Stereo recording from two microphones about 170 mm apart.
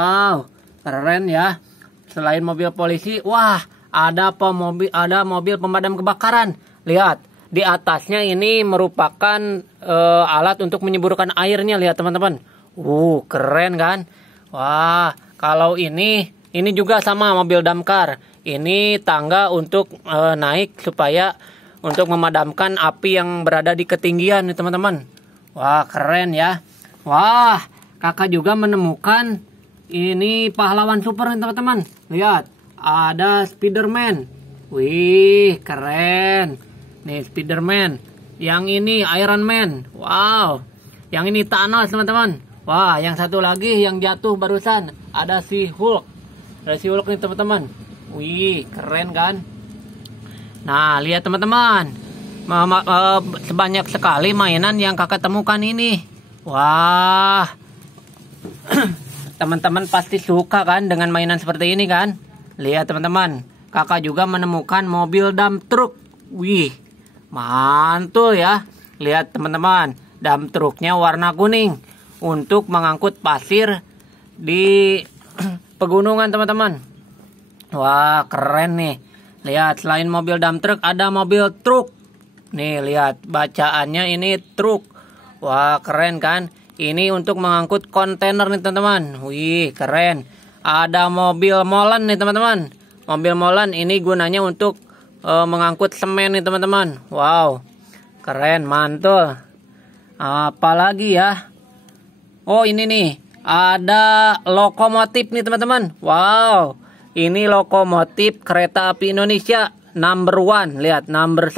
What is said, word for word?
Wow, keren ya. Selain mobil polisi, wah, ada pemobil, ada mobil pemadam kebakaran. Lihat, di atasnya ini merupakan uh, alat untuk menyemburkan airnya. Lihat teman-teman. Uh, keren kan? Wah, kalau ini, ini juga sama mobil damkar. Ini tangga untuk uh, naik supaya untuk memadamkan api yang berada di ketinggian nih teman-teman. Wah, keren ya. Wah, kakak juga menemukan ini pahlawan super nih teman-teman. Lihat, ada Spiderman. Wih, keren. Nih Spiderman. Yang ini Iron Man. Wow. Yang ini Thanos teman-teman. Wah, yang satu lagi yang jatuh barusan ada si Hulk. Ada si Hulk nih teman-teman. Wih, keren kan? Nah, lihat teman-teman. Sebanyak sekali mainan yang kakak temukan ini. Wah. Teman-teman pasti suka kan dengan mainan seperti ini kan? Lihat teman-teman, kakak juga menemukan mobil dump truck. Wih, mantul ya. Lihat teman-teman, dump trucknya warna kuning untuk mengangkut pasir di pegunungan teman-teman. Wah, keren nih. Lihat, selain mobil dump truck ada mobil truk. Nih, lihat bacaannya ini truk. Wah, keren kan? Ini untuk mengangkut kontainer nih teman-teman. Wih, keren. Ada mobil molen nih teman-teman. Mobil molen ini gunanya untuk uh, mengangkut semen nih teman-teman. Wow, keren, mantul. Apalagi ya? Oh, ini nih. Ada lokomotif nih teman-teman. Wow, ini lokomotif kereta api Indonesia number one. Lihat, number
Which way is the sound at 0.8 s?
Centre (ahead or behind).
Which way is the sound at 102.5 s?
Centre (ahead or behind).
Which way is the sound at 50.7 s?
5° right (ahead or behind).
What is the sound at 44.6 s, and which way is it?
Speech, 20° right (ahead or behind).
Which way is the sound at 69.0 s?
Centre (ahead or behind).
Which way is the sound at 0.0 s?
Centre (ahead or behind).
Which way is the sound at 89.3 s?
Centre (ahead or behind).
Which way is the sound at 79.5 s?
Centre (ahead or behind).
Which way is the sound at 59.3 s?
Centre (ahead or behind).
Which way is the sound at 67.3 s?
25° right (ahead or behind).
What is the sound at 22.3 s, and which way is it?
Speech, centre (ahead or behind).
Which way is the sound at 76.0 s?
20° right (ahead or behind).